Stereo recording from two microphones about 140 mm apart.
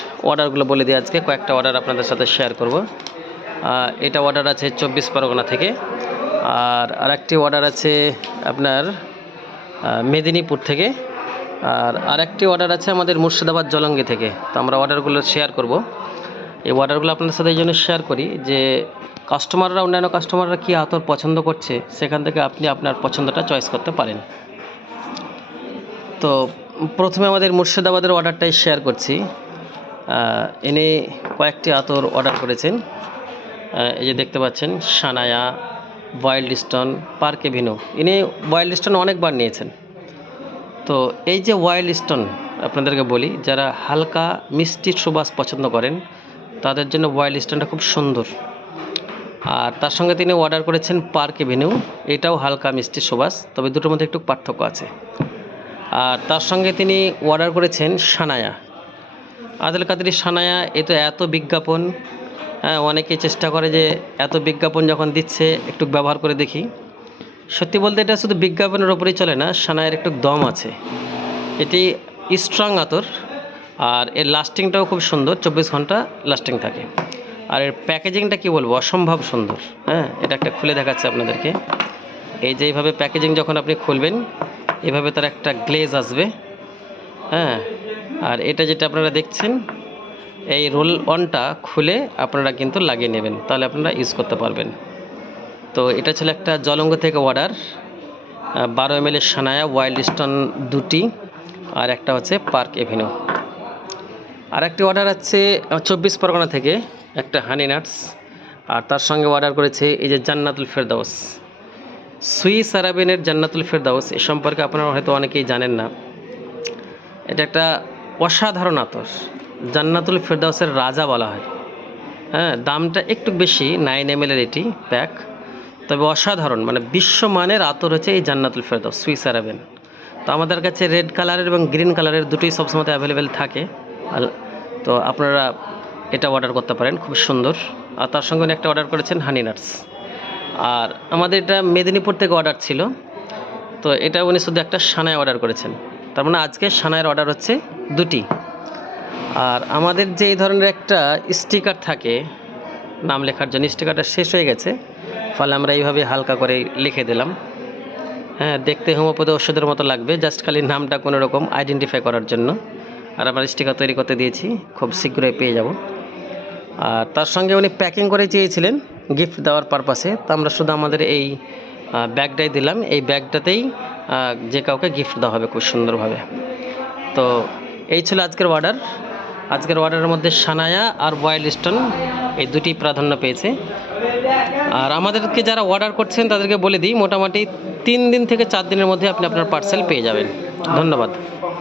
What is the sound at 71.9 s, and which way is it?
A man's voice, 15° right (ahead or behind).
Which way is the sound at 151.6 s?
10° right (ahead or behind).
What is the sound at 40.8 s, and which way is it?
Speech, 10° right (ahead or behind).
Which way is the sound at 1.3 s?
5° right (ahead or behind).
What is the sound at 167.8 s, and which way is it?
Speech, 20° right (ahead or behind).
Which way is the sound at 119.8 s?
15° right (ahead or behind).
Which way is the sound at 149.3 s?
15° right (ahead or behind).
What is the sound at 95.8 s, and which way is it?
A man's voice, 10° right (ahead or behind).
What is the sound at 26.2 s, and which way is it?
A man's voice, 15° right (ahead or behind).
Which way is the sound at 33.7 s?
10° right (ahead or behind).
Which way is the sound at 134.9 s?
20° right (ahead or behind).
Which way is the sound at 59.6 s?
10° right (ahead or behind).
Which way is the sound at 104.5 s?
20° right (ahead or behind).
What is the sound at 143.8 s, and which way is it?
A man's voice, 10° right (ahead or behind).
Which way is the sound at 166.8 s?
15° right (ahead or behind).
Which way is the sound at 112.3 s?
15° right (ahead or behind).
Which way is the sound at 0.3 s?
15° right (ahead or behind).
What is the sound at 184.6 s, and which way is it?
A man's voice, centre (ahead or behind).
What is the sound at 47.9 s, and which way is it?
Speech, 15° right (ahead or behind).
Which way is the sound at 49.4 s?
10° right (ahead or behind).